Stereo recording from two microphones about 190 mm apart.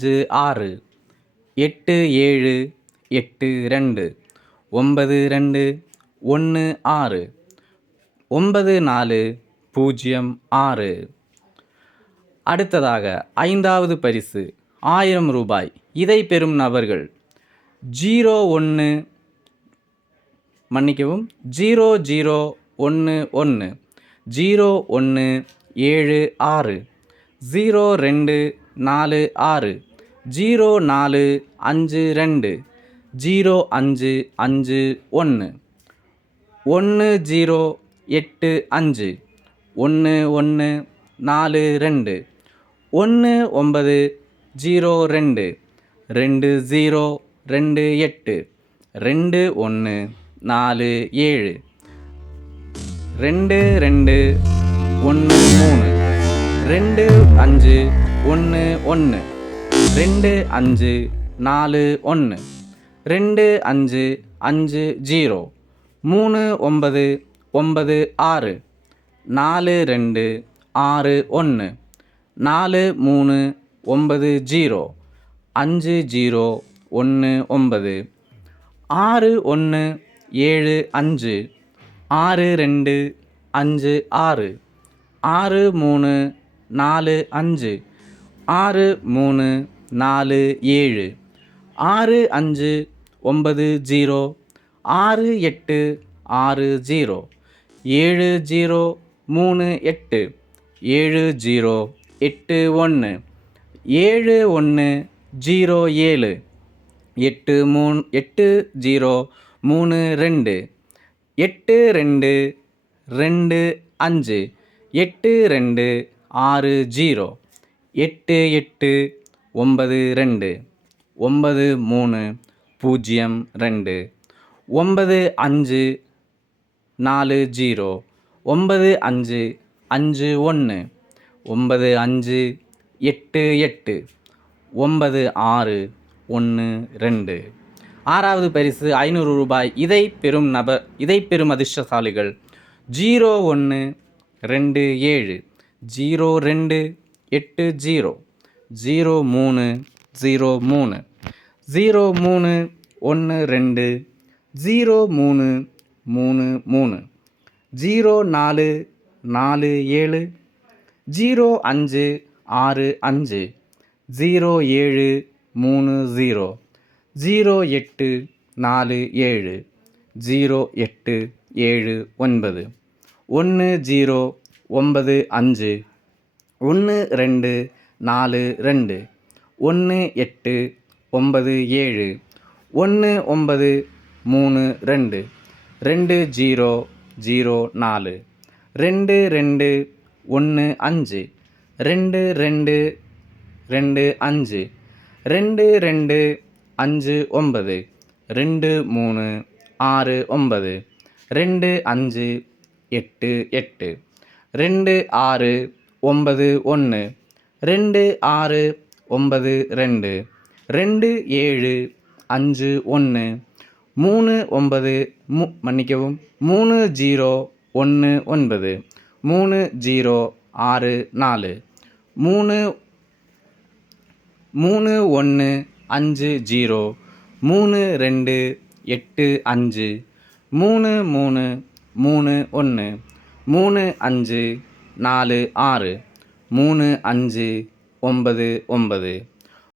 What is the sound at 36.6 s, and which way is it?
Speech, centre (ahead or behind).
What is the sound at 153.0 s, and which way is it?
Speech, 15° left (ahead or behind).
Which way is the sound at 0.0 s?
Centre (ahead or behind).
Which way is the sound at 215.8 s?
15° left (ahead or behind).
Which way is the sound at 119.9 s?
Centre (ahead or behind).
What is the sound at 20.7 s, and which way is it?
Speech, 5° right (ahead or behind).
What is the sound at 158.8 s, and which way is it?
Speech, 5° left (ahead or behind).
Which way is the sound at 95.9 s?
Centre (ahead or behind).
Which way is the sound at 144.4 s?
Centre (ahead or behind).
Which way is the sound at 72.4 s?
5° right (ahead or behind).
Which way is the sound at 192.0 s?
15° left (ahead or behind).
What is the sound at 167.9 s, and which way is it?
Speech, 15° left (ahead or behind).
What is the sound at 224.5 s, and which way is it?
Speech, 15° left (ahead or behind).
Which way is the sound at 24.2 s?
Centre (ahead or behind).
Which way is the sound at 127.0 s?
Centre (ahead or behind).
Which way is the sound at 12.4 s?
5° right (ahead or behind).